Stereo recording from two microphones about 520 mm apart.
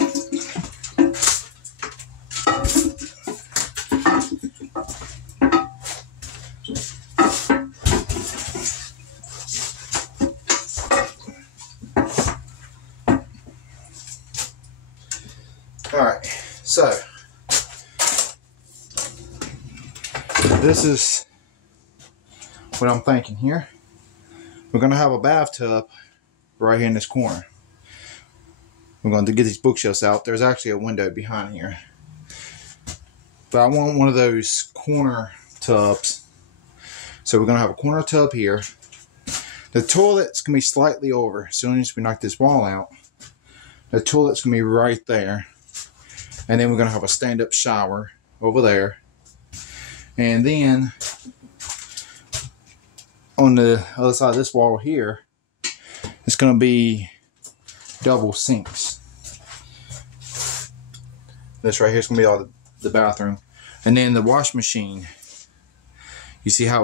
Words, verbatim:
Alright, so this is what I'm thinking here. We're going to have a bathtub right here in this corner. We're going to get these bookshelves out. There's actually a window behind here. But I want one of those corner tubs. So we're going to have a corner tub here. The toilet's going to be slightly over. As soon as we knock this wall out, the toilet's going to be right there. And then we're going to have a stand-up shower over there. And then on the other side of this wall here, it's going to be double sinks. This right here is going to be all the, the bathroom. And then the wash machine. You see how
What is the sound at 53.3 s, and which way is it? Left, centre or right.
Speech, right.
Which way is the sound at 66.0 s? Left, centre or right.
Right.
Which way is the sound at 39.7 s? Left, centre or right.
Right.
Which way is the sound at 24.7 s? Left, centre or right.
Right.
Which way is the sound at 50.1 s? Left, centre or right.
Right.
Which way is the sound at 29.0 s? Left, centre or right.
Right.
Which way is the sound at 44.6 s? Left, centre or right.
Right.